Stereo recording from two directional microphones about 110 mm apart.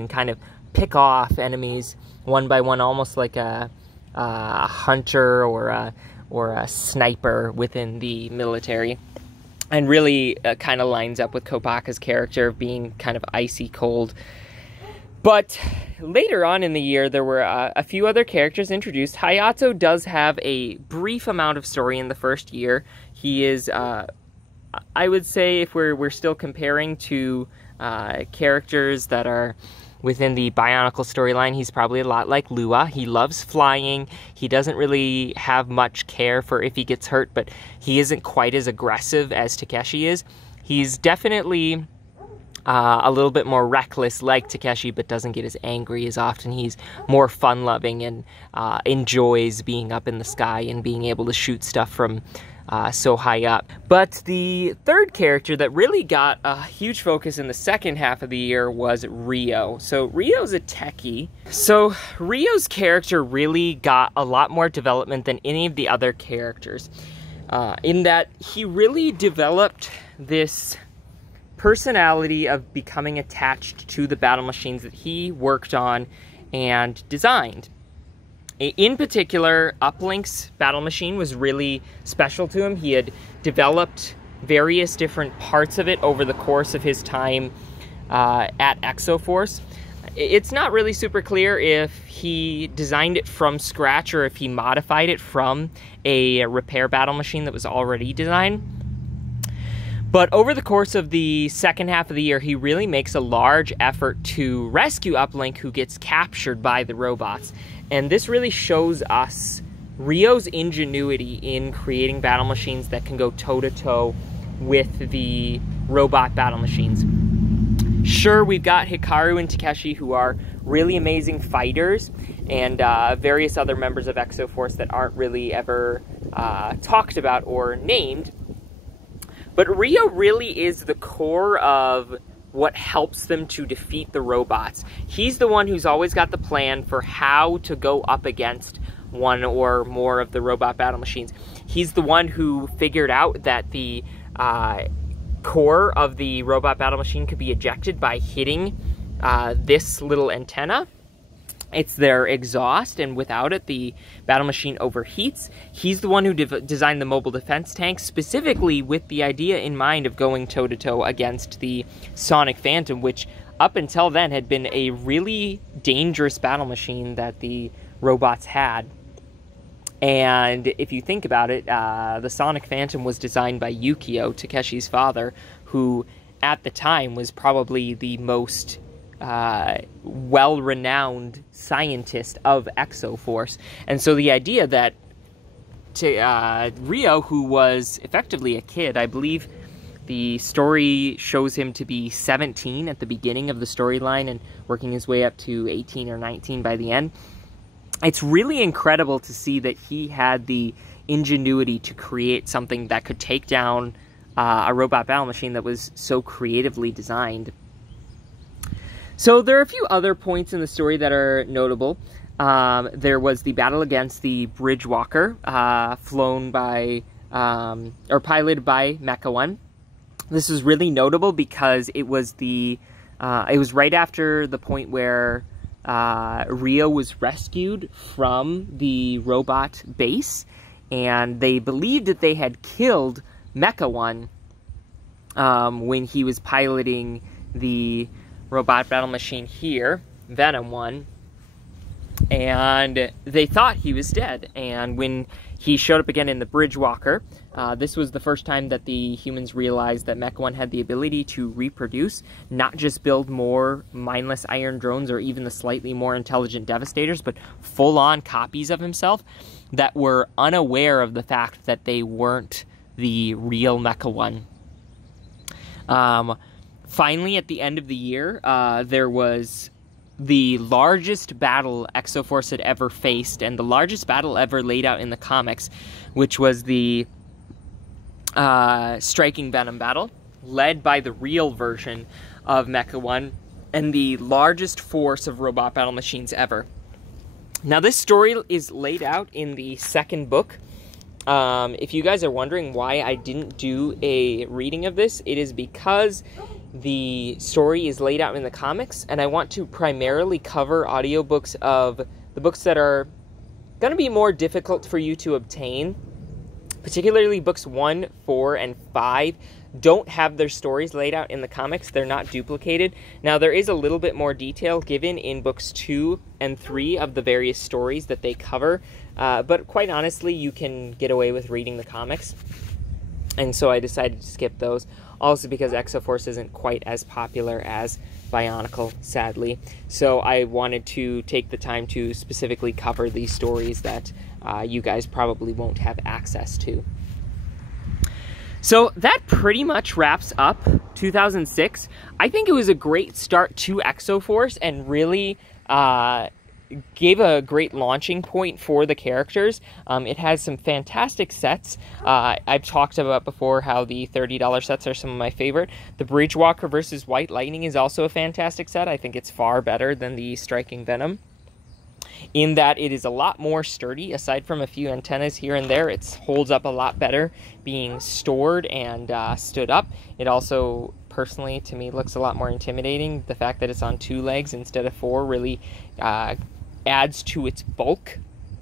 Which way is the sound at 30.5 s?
10° left (ahead or behind).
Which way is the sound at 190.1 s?
10° right (ahead or behind).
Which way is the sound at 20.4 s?
5° left (ahead or behind).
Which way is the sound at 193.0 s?
35° right (ahead or behind).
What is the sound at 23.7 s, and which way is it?
Speech, 15° left (ahead or behind).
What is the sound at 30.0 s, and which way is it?
Speech, 30° left (ahead or behind).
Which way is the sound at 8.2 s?
10° left (ahead or behind).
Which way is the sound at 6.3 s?
35° right (ahead or behind).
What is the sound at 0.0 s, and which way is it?
Speech, 20° right (ahead or behind).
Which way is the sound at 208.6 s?
30° right (ahead or behind).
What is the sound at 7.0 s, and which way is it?
Speech, 25° right (ahead or behind).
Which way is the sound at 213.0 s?
35° right (ahead or behind).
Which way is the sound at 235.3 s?
30° right (ahead or behind).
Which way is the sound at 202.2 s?
5° right (ahead or behind).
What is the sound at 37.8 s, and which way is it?
Speech, 30° left (ahead or behind).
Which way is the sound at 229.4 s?
30° right (ahead or behind).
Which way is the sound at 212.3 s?
30° right (ahead or behind).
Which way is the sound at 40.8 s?
5° left (ahead or behind).